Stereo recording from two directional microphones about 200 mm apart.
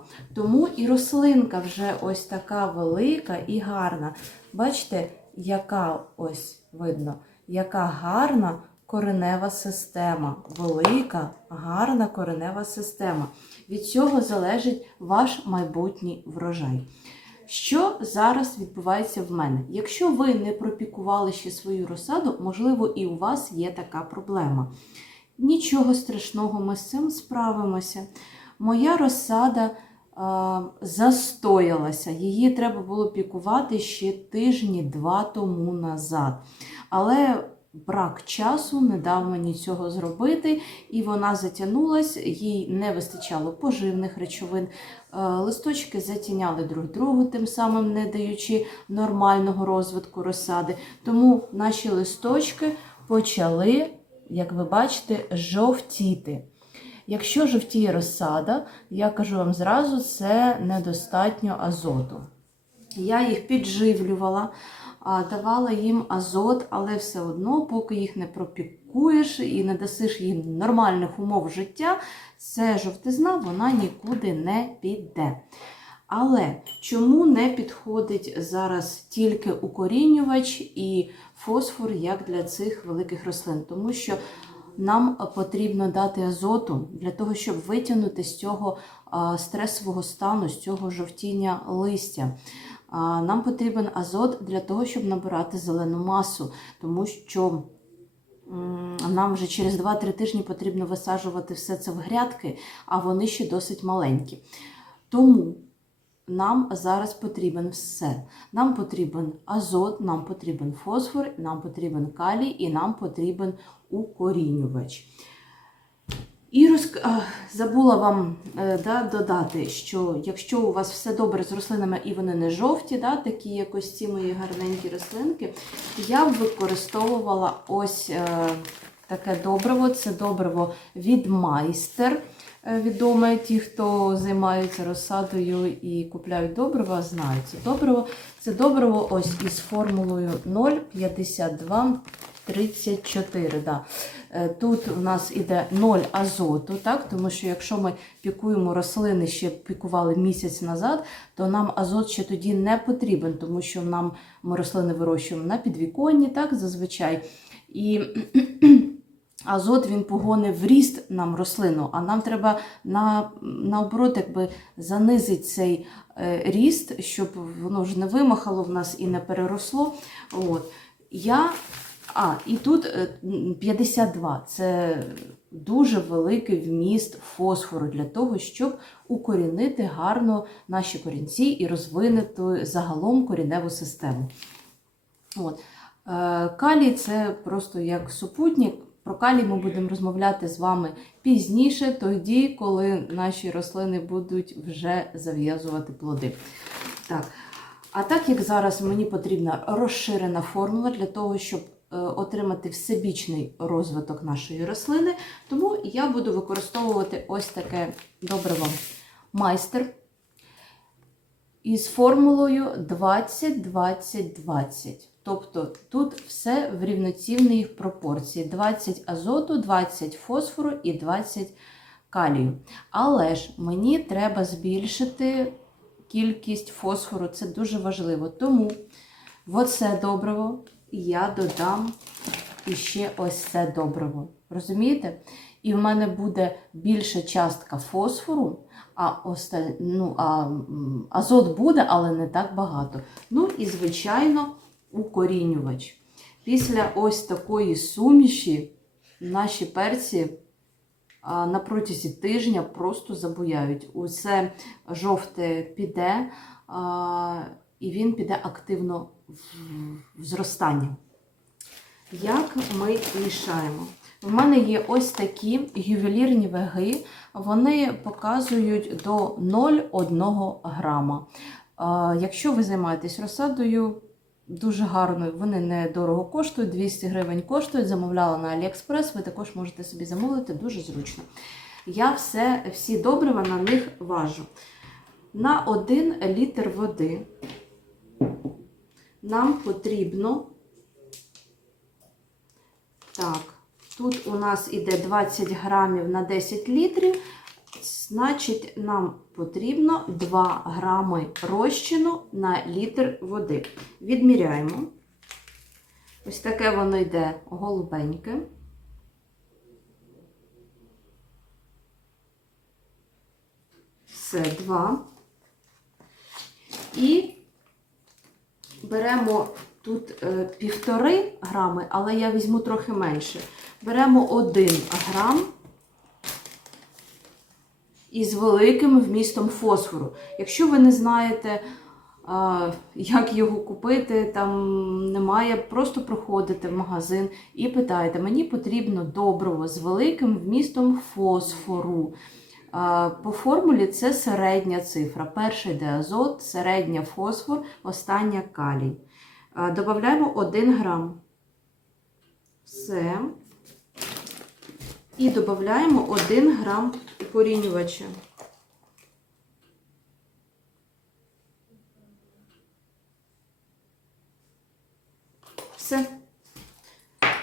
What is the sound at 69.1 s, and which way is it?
Speech, 5° left (ahead or behind).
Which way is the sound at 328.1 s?
Centre (ahead or behind).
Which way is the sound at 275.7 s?
5° left (ahead or behind).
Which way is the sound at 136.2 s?
5° left (ahead or behind).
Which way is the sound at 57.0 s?
5° left (ahead or behind).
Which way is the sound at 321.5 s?
5° left (ahead or behind).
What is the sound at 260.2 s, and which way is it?
Speech, 5° left (ahead or behind).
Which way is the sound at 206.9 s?
Centre (ahead or behind).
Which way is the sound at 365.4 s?
Centre (ahead or behind).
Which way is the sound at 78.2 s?
Centre (ahead or behind).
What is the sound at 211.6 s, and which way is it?
Speech, 5° left (ahead or behind).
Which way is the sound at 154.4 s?
Centre (ahead or behind).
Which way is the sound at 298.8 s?
5° left (ahead or behind).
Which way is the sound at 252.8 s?
5° left (ahead or behind).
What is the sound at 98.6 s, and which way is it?
Speech, centre (ahead or behind).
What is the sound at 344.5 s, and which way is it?
Speech, 5° left (ahead or behind).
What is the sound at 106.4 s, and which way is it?
Speech, centre (ahead or behind).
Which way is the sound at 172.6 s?
Centre (ahead or behind).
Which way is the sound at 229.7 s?
5° left (ahead or behind).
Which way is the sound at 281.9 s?
5° left (ahead or behind).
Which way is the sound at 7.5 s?
10° left (ahead or behind).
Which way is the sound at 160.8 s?
Centre (ahead or behind).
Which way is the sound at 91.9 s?
Centre (ahead or behind).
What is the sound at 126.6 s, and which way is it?
Speech, centre (ahead or behind).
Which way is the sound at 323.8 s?
Centre (ahead or behind).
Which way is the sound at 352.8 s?
Centre (ahead or behind).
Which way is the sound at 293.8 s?
Centre (ahead or behind).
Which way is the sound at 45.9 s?
Centre (ahead or behind).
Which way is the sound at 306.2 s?
5° left (ahead or behind).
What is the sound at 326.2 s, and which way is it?
Crushing, 5° right (ahead or behind).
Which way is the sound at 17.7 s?
5° left (ahead or behind).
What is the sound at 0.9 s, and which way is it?
Speech, centre (ahead or behind).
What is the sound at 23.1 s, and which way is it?
Speech, centre (ahead or behind).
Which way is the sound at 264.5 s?
5° left (ahead or behind).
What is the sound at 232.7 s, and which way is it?
A woman's voice, 5° left (ahead or behind).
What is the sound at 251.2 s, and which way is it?
A woman's voice, 5° left (ahead or behind).